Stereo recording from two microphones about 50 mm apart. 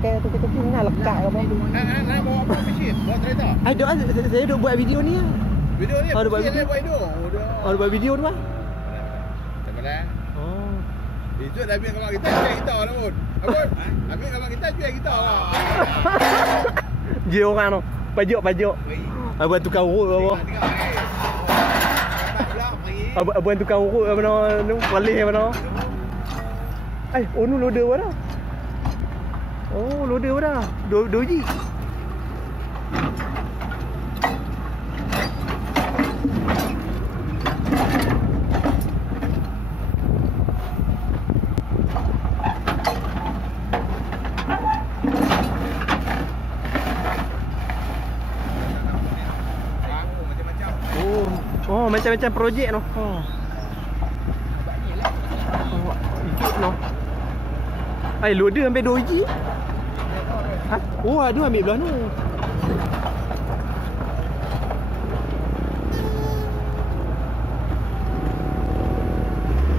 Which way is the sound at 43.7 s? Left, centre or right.
Centre.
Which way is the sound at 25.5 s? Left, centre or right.
Centre.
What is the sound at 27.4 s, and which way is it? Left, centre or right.
Speech, right.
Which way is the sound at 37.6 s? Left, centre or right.
Centre.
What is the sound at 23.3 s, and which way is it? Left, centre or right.
Speech, centre.